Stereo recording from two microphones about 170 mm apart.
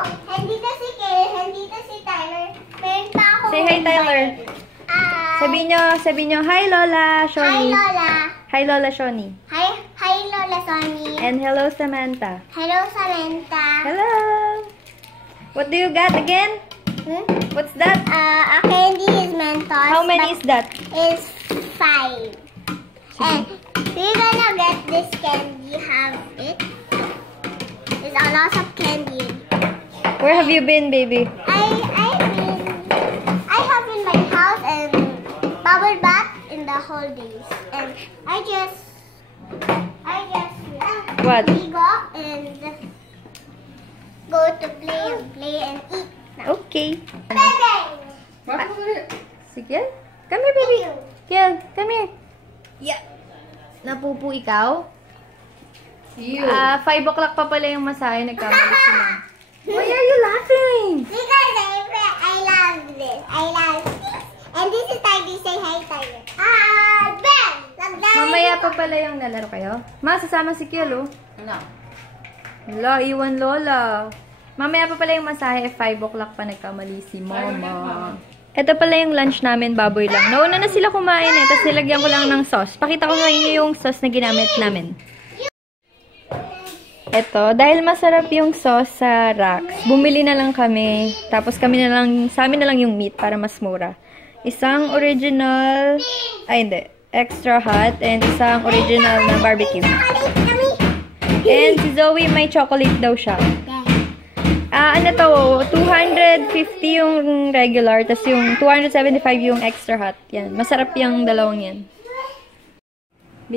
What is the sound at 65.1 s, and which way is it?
A child's voice, 40° right (ahead or behind).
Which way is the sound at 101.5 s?
5° right (ahead or behind).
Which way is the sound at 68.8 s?
15° right (ahead or behind).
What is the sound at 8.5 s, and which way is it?
A woman's voice, 10° right (ahead or behind).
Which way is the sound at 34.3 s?
15° right (ahead or behind).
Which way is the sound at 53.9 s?
25° right (ahead or behind).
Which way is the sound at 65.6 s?
15° right (ahead or behind).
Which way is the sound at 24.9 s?
65° right (ahead or behind).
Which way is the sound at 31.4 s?
35° right (ahead or behind).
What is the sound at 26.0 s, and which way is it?
A child's voice, 75° right (ahead or behind).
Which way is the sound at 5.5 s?
15° right (ahead or behind).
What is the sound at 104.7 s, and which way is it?
Speech, 5° right (ahead or behind).